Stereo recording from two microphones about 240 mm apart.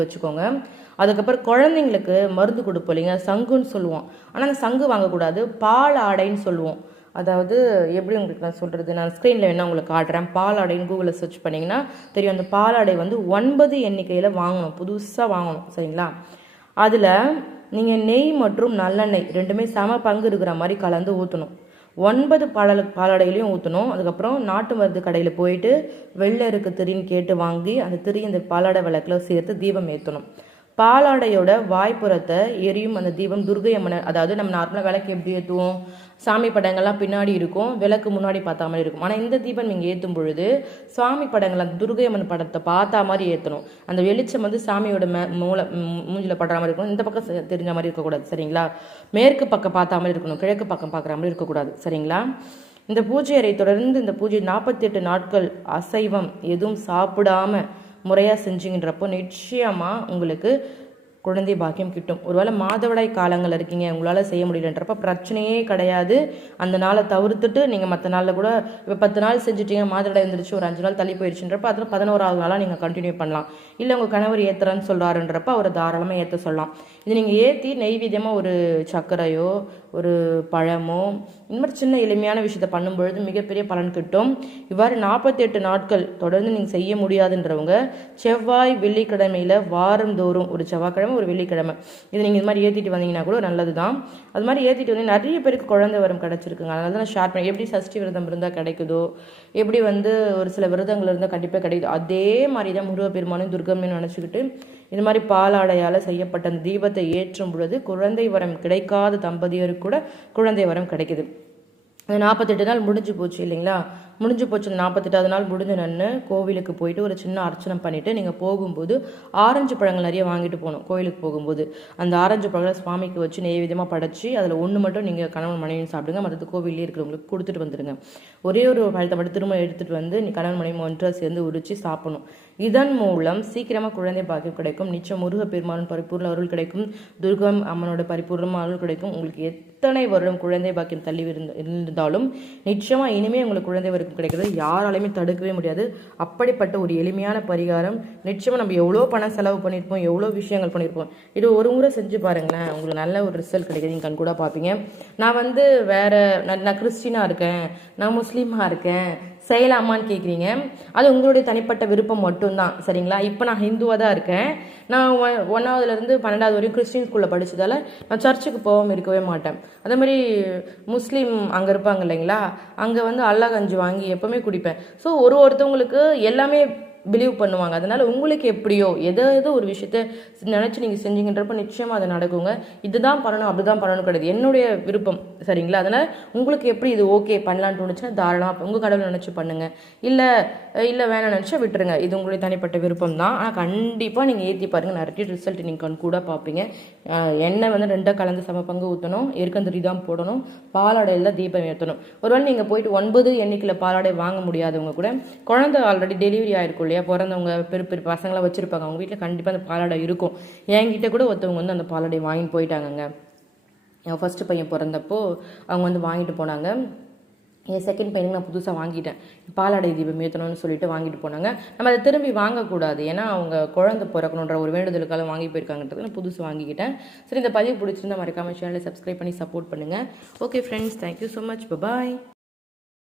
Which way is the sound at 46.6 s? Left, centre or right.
Centre.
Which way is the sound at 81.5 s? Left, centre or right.
Centre.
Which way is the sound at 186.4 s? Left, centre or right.
Centre.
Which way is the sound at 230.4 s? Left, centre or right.
Centre.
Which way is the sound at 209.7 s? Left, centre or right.
Centre.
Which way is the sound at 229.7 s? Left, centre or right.
Centre.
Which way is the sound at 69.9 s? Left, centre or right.
Centre.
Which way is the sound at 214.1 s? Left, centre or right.
Centre.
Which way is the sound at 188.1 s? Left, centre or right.
Centre.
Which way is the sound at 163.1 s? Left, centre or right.
Centre.